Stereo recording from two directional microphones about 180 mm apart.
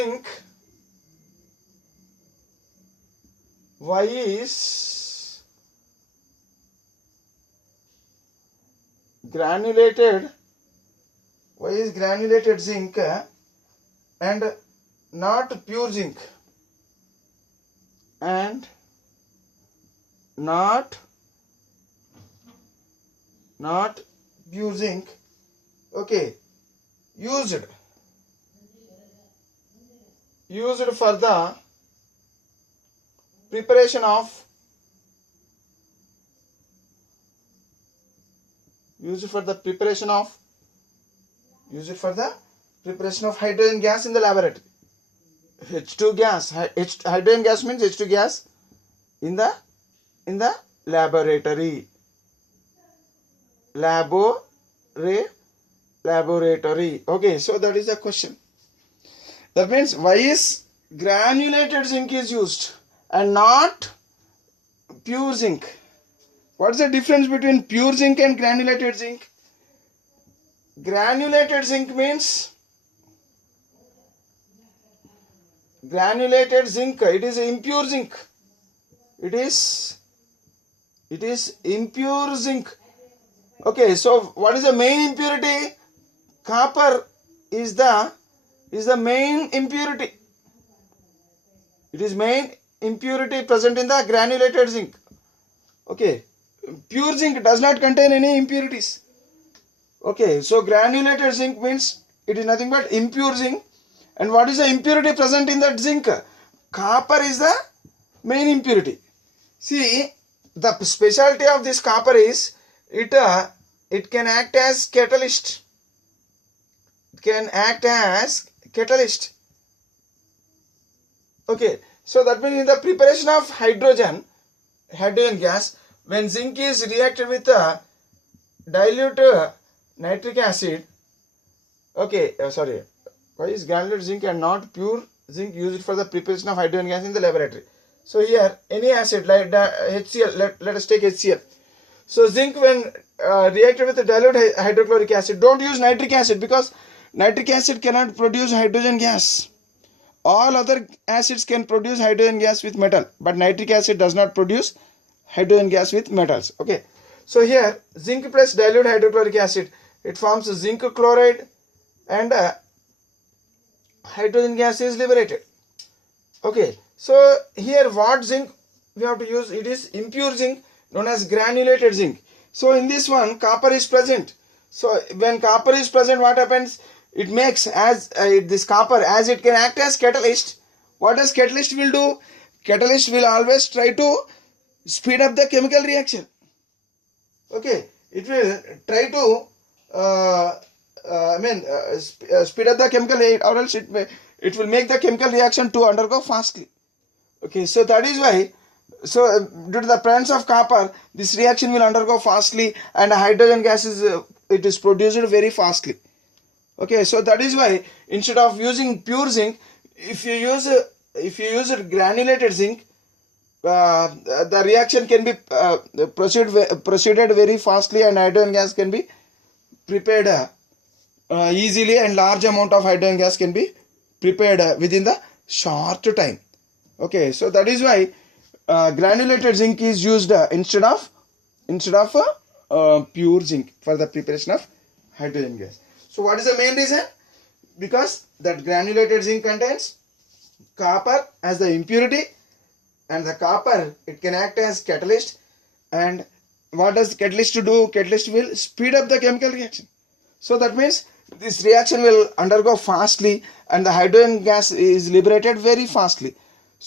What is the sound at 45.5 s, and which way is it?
Speech, 20° left (ahead or behind).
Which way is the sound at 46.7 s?
20° left (ahead or behind).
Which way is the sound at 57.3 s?
45° left (ahead or behind).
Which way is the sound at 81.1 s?
20° left (ahead or behind).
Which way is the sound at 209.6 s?
35° left (ahead or behind).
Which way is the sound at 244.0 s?
50° left (ahead or behind).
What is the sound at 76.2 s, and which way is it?
Speech, 35° left (ahead or behind).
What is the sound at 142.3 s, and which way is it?
Speech, 35° left (ahead or behind).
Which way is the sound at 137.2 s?
10° left (ahead or behind).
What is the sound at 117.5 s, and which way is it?
Speech, 5° left (ahead or behind).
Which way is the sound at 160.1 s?
20° left (ahead or behind).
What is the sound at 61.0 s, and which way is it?
A man's voice, 50° left (ahead or behind).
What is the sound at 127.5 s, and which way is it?
Speech, 30° left (ahead or behind).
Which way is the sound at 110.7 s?
20° left (ahead or behind).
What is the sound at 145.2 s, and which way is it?
Speech, 25° left (ahead or behind).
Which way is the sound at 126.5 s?
10° left (ahead or behind).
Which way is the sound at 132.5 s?
35° left (ahead or behind).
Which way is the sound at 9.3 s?
30° left (ahead or behind).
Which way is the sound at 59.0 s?
30° left (ahead or behind).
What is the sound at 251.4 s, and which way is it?
Speech, 35° left (ahead or behind).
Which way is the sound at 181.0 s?
40° left (ahead or behind).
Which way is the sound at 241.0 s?
50° left (ahead or behind).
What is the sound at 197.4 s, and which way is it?
Speech, 45° left (ahead or behind).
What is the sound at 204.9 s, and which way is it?
Speech, 40° left (ahead or behind).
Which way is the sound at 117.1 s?
5° left (ahead or behind).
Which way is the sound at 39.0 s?
30° left (ahead or behind).